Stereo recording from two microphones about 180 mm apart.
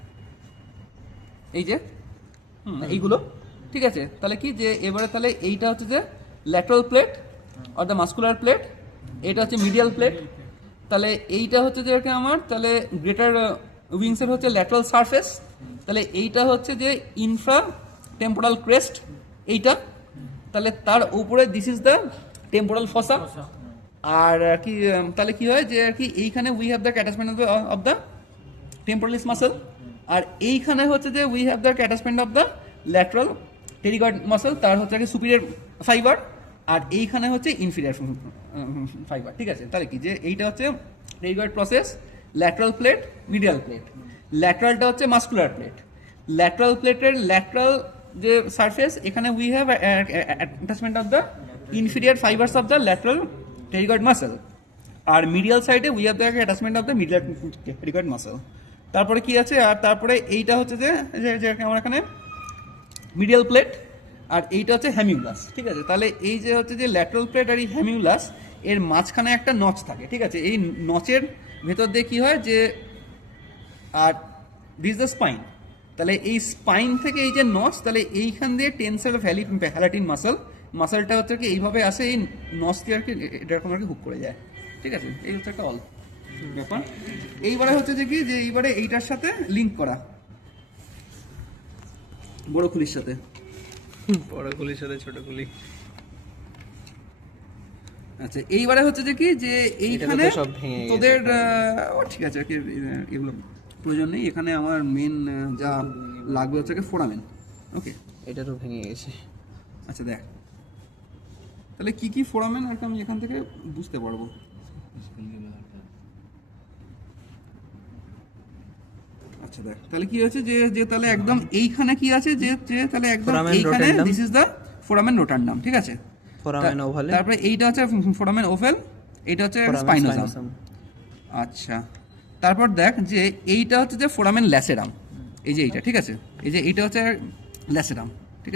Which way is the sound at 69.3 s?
50° left (ahead or behind).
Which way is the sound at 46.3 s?
40° left (ahead or behind).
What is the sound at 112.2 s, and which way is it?
Speech, 40° left (ahead or behind).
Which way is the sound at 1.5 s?
20° left (ahead or behind).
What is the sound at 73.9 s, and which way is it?
A man's voice, 45° left (ahead or behind).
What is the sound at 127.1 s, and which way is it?
A man's voice, 55° left (ahead or behind).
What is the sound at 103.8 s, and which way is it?
Speech, 65° left (ahead or behind).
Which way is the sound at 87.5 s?
40° left (ahead or behind).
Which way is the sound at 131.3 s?
60° left (ahead or behind).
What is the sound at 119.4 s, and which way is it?
A man's voice, 40° left (ahead or behind).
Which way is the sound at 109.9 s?
60° left (ahead or behind).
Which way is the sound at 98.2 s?
60° left (ahead or behind).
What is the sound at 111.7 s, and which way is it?
Speech, 65° left (ahead or behind).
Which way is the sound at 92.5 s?
55° left (ahead or behind).